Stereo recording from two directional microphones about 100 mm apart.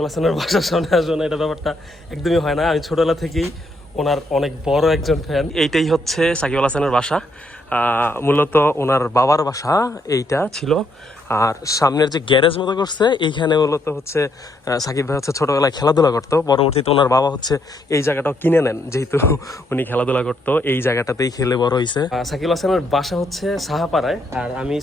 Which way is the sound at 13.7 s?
30° left (ahead or behind).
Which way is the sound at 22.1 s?
Centre (ahead or behind).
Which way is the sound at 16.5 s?
75° left (ahead or behind).